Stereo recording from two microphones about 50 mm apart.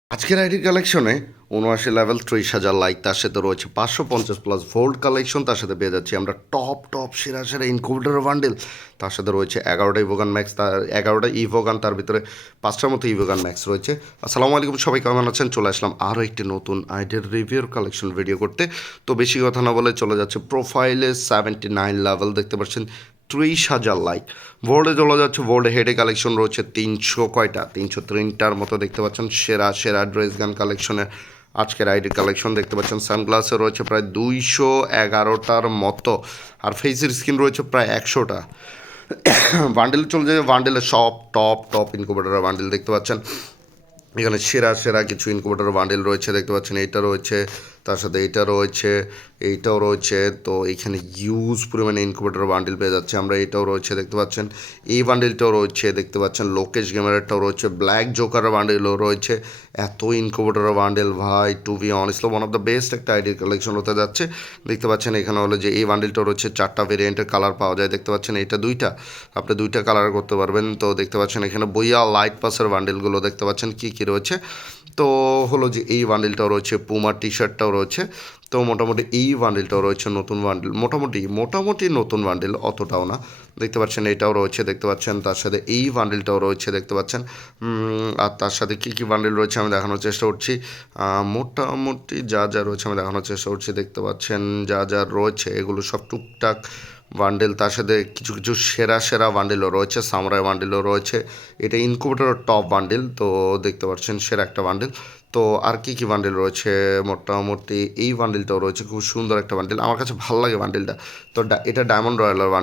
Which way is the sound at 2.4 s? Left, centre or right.
Centre.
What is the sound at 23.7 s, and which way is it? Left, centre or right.
Speech, left.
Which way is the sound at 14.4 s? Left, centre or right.
Centre.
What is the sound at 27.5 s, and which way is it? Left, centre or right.
Speech, right.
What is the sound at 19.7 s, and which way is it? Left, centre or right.
Speech, centre.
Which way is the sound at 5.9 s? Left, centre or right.
Left.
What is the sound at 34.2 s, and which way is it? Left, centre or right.
Speech, centre.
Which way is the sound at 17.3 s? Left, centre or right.
Left.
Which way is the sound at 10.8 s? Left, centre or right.
Centre.